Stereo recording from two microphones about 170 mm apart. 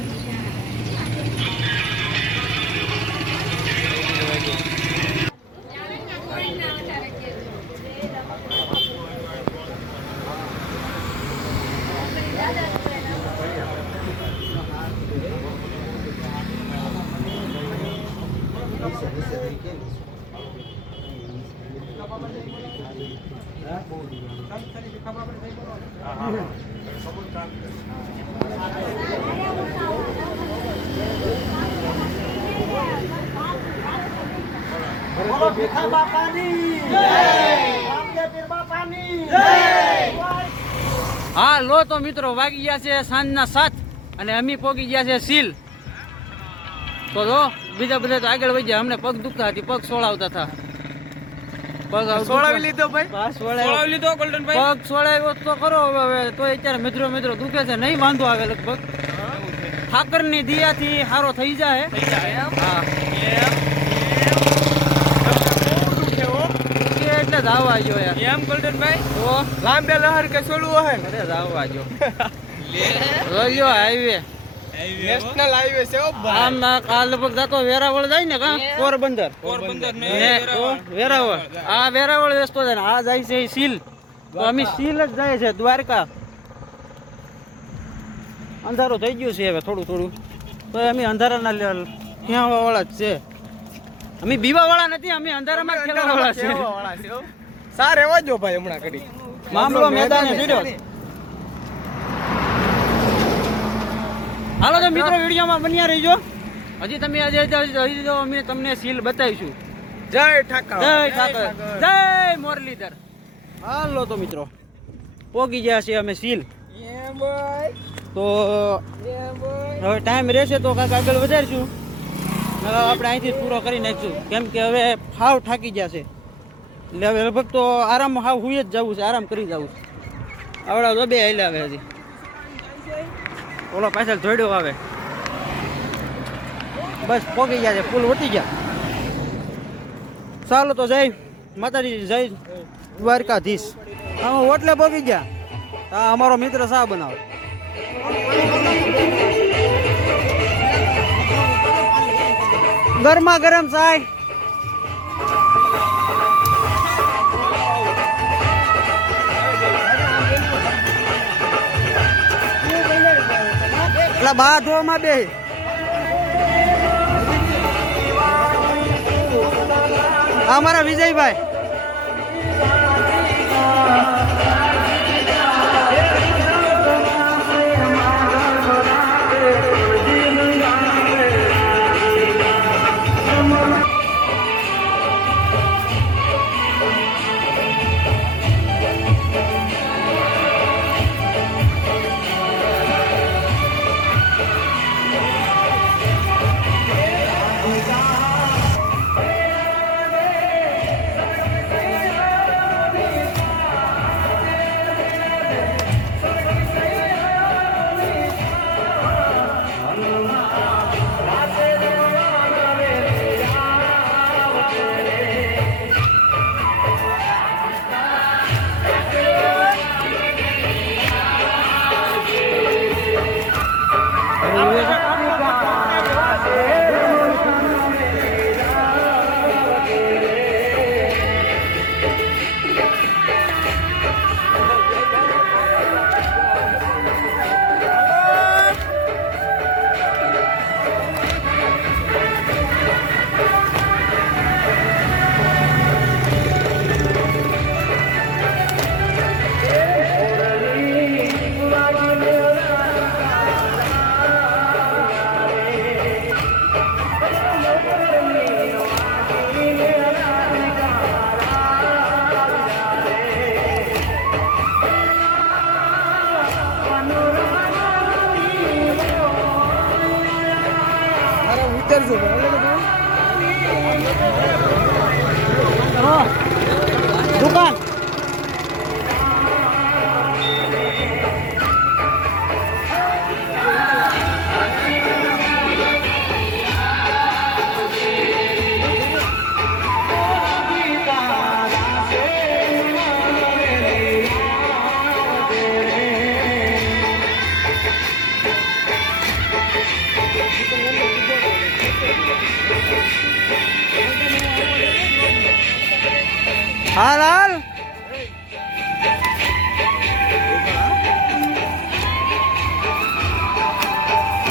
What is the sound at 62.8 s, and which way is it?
Vehicle, 55° right (ahead or behind).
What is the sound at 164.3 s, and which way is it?
Speech, 20° left (ahead or behind).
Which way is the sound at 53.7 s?
35° right (ahead or behind).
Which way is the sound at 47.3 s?
5° left (ahead or behind).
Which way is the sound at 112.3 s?
15° left (ahead or behind).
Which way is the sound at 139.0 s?
65° right (ahead or behind).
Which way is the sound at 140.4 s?
10° right (ahead or behind).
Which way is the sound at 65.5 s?
20° left (ahead or behind).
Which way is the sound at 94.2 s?
Centre (ahead or behind).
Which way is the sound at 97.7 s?
15° right (ahead or behind).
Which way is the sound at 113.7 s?
5° right (ahead or behind).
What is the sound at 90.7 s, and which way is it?
Speech, centre (ahead or behind).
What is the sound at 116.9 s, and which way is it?
Speech, 25° right (ahead or behind).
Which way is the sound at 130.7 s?
40° left (ahead or behind).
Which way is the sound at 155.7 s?
Centre (ahead or behind).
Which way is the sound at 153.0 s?
25° left (ahead or behind).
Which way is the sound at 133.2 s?
15° left (ahead or behind).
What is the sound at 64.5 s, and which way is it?
Vehicle, 35° right (ahead or behind).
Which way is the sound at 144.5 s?
40° right (ahead or behind).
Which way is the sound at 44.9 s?
5° left (ahead or behind).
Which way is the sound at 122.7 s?
5° right (ahead or behind).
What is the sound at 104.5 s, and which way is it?
Speech, 5° left (ahead or behind).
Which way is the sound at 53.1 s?
Centre (ahead or behind).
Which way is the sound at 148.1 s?
60° left (ahead or behind).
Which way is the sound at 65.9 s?
35° left (ahead or behind).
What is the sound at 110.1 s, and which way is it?
Speech, 15° right (ahead or behind).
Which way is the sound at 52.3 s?
25° right (ahead or behind).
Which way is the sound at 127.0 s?
5° right (ahead or behind).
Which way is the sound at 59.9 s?
10° left (ahead or behind).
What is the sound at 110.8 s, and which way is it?
Speech, 10° left (ahead or behind).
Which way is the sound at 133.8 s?
5° right (ahead or behind).